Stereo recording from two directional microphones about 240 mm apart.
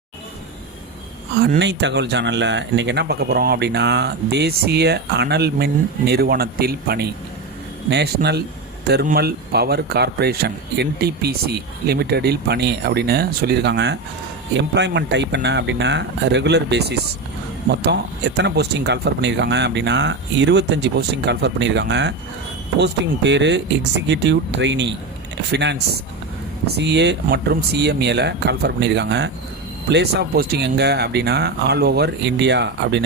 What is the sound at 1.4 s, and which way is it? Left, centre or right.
Speech, right.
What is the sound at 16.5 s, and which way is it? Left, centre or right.
Speech, right.